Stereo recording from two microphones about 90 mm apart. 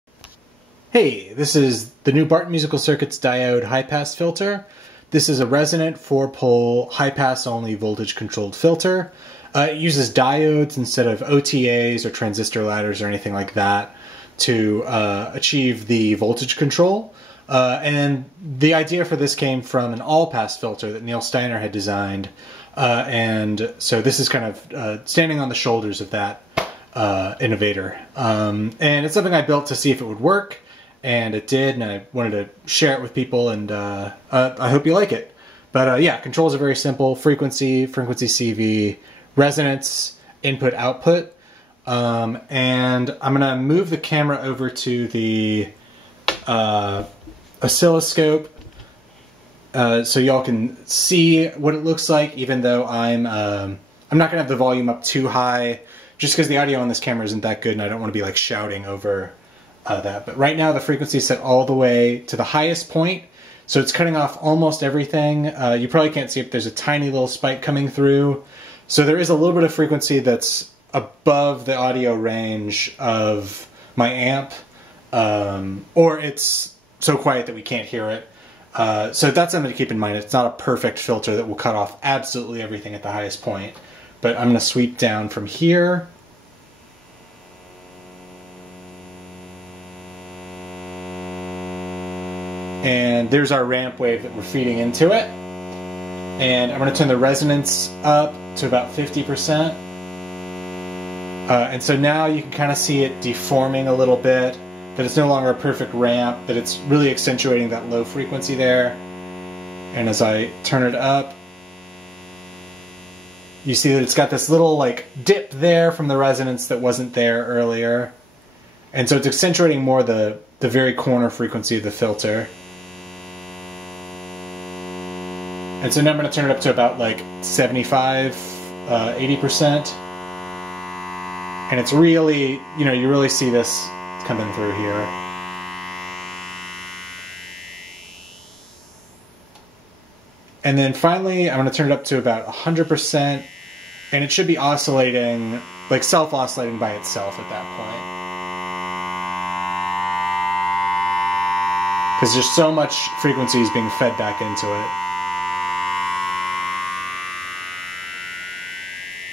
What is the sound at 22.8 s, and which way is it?
Speech, 35° right (ahead or behind).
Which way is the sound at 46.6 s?
50° right (ahead or behind).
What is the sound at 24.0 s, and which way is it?
Speech, 45° right (ahead or behind).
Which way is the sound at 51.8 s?
30° right (ahead or behind).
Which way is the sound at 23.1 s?
55° right (ahead or behind).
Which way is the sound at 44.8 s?
65° right (ahead or behind).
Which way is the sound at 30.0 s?
45° right (ahead or behind).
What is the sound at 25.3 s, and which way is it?
Speech, 35° right (ahead or behind).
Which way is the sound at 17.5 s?
30° right (ahead or behind).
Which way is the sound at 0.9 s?
35° right (ahead or behind).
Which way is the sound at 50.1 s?
55° right (ahead or behind).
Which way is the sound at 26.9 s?
40° right (ahead or behind).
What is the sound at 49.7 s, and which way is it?
Speech, 40° right (ahead or behind).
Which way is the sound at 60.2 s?
25° right (ahead or behind).